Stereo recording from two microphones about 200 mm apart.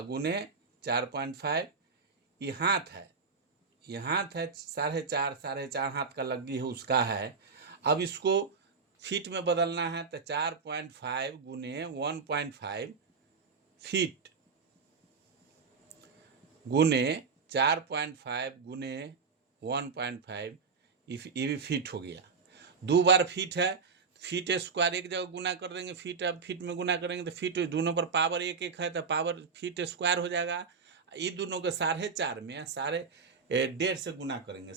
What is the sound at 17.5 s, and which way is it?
Speech, 60° right (ahead or behind).